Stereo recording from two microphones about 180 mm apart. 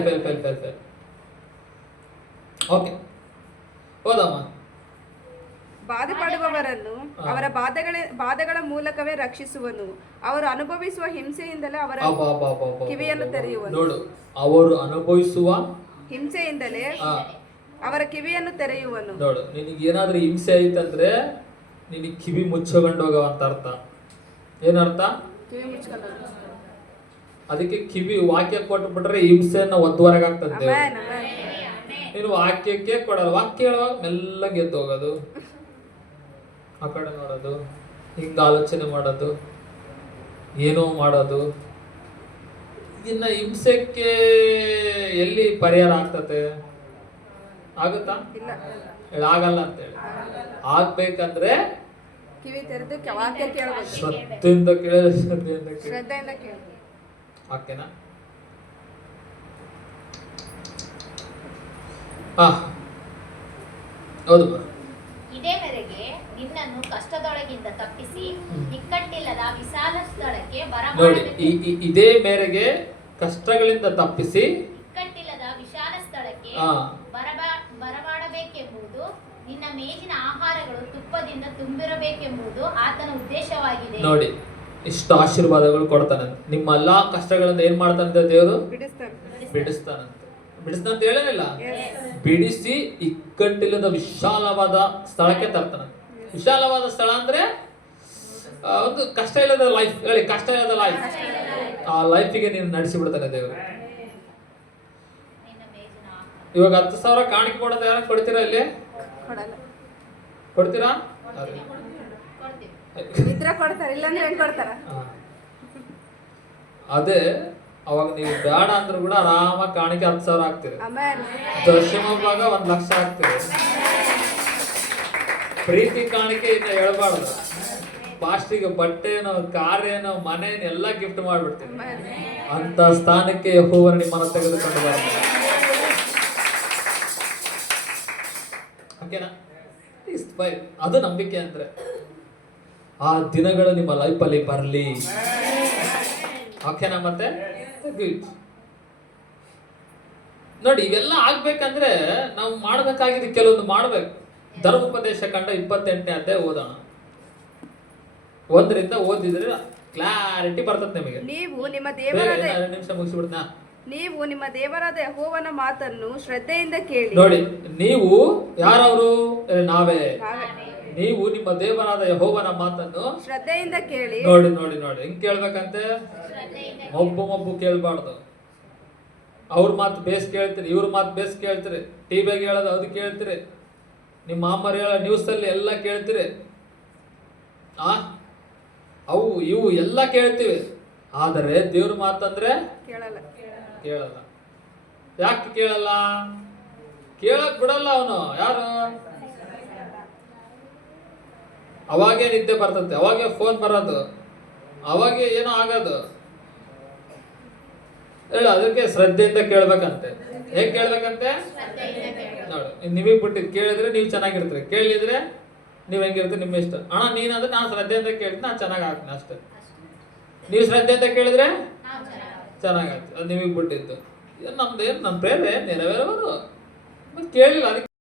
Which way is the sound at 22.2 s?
15° left (ahead or behind).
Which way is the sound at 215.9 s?
15° left (ahead or behind).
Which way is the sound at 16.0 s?
5° right (ahead or behind).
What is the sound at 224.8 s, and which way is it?
A man's voice, 15° left (ahead or behind).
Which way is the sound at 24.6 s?
15° left (ahead or behind).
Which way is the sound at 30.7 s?
10° right (ahead or behind).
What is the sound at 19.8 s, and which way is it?
Speech, 15° left (ahead or behind).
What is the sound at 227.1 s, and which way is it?
A man's voice, 15° left (ahead or behind).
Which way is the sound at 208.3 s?
15° left (ahead or behind).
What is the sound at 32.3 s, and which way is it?
Speech, 15° left (ahead or behind).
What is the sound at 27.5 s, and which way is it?
Speech, 15° left (ahead or behind).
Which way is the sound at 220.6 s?
15° left (ahead or behind).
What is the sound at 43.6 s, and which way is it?
Speech, 15° left (ahead or behind).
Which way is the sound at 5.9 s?
5° right (ahead or behind).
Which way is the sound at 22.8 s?
15° left (ahead or behind).